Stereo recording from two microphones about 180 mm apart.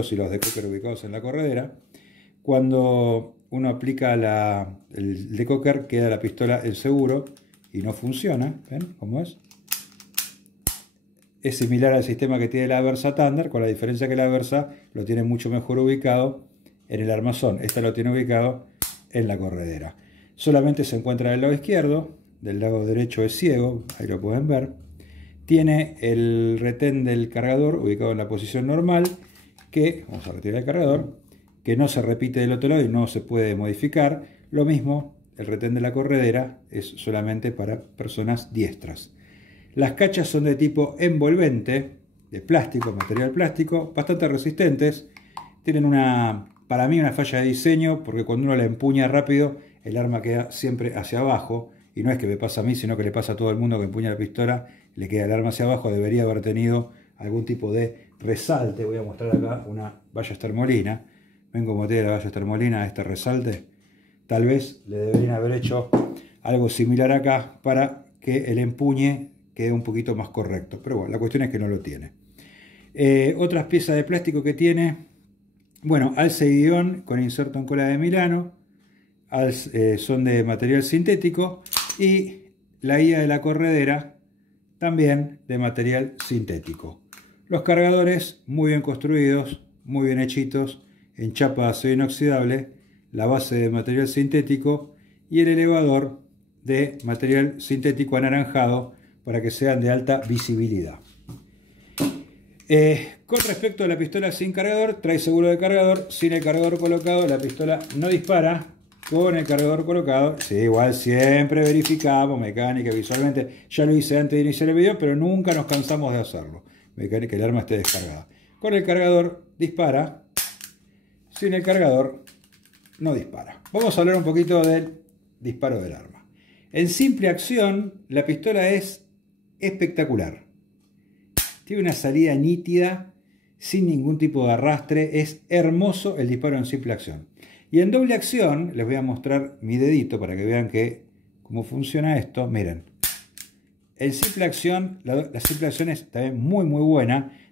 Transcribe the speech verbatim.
y los de Cocker ubicados en la corredera. Cuando uno aplica la, el de Cocker, queda la pistola en seguro y no funciona. ¿Ven cómo es? Es similar al sistema que tiene la Versa Thunder, con la diferencia que la Versa lo tiene mucho mejor ubicado en el armazón. Esta lo tiene ubicado en la corredera. Solamente se encuentra del lado izquierdo, del lado derecho es ciego, ahí lo pueden ver. Tiene el retén del cargador ubicado en la posición normal, que, vamos a retirar el cargador, que no se repite del otro lado y no se puede modificar. Lo mismo, el retén de la corredera es solamente para personas diestras. Las cachas son de tipo envolvente, de plástico, material plástico, bastante resistentes. Tienen una, para mí, una falla de diseño, porque cuando uno la empuña rápido, el arma queda siempre hacia abajo. Y no es que me pasa a mí, sino que le pasa a todo el mundo que empuña la pistola, le queda el arma hacia abajo. Debería haber tenido algún tipo de resalte. Voy a mostrar acá una valla estermolina. ¿Ven cómo tiene la valla estermolina este resalte? Tal vez le deberían haber hecho algo similar acá para que el empuñe quede un poquito más correcto. Pero bueno, la cuestión es que no lo tiene. Eh, otras piezas de plástico que tiene. Bueno, alce y guión con inserto en cola de Milano. Alce, eh, son de material sintético. Y la guía de la corredera también de material sintético. Los cargadores muy bien construidos, muy bien hechitos, en chapa de acero inoxidable, la base de material sintético y el elevador de material sintético anaranjado para que sean de alta visibilidad. Eh, con respecto a la pistola sin cargador, trae seguro de cargador. Sin el cargador colocado, la pistola no dispara. Con el cargador colocado, sí, igual siempre verificamos mecánica, visualmente. Ya lo hice antes de iniciar el video, pero nunca nos cansamos de hacerlo. Mecánica, que el arma esté descargada. Con el cargador dispara. Sin el cargador no dispara. Vamos a hablar un poquito del disparo del arma. En simple acción, la pistola es espectacular. Tiene una salida nítida, sin ningún tipo de arrastre. Es hermoso el disparo en simple acción. Y en doble acción, les voy a mostrar mi dedito para que vean que cómo funciona esto. Miren, en simple acción, la, la simple acción es también muy muy buena.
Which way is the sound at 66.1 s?
40° left (ahead or behind).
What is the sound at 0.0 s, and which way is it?
Speech, 45° left (ahead or behind).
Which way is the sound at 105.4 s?
45° left (ahead or behind).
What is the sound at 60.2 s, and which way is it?
Speech, 45° left (ahead or behind).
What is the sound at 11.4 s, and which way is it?
Speech, 40° left (ahead or behind).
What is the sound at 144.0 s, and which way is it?
Speech, 40° left (ahead or behind).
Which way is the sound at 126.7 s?
45° left (ahead or behind).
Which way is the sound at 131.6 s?
45° left (ahead or behind).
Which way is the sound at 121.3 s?
45° left (ahead or behind).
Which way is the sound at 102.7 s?
40° left (ahead or behind).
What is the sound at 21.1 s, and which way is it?
A man's voice, 45° left (ahead or behind).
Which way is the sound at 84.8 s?
45° left (ahead or behind).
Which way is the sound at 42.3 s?
45° left (ahead or behind).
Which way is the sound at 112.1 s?
45° left (ahead or behind).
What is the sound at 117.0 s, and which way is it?
Cap gun, 45° left (ahead or behind).